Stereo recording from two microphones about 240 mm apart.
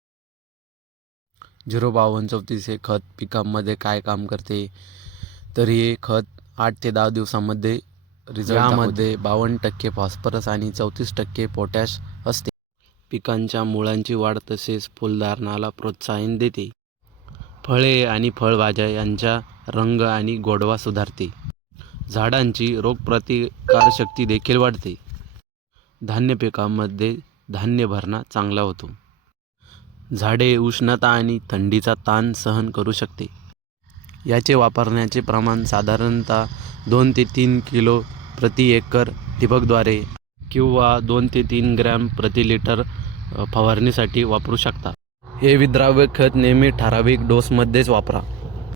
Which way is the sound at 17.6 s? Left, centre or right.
Right.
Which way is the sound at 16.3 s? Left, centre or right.
Right.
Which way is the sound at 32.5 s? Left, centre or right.
Right.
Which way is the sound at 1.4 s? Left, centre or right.
Right.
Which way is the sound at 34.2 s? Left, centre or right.
Right.